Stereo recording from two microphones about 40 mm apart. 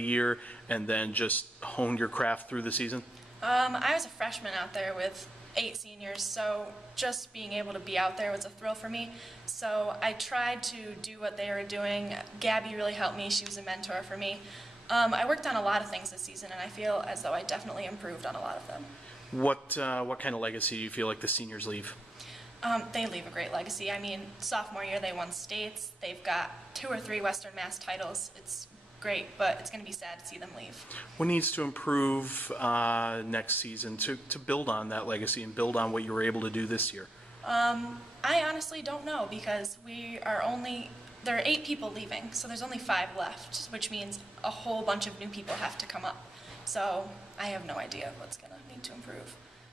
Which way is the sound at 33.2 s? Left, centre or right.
Left.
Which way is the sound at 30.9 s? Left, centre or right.
Left.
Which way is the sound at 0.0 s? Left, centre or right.
Left.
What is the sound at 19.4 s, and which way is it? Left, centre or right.
Speech, left.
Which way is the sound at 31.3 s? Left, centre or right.
Left.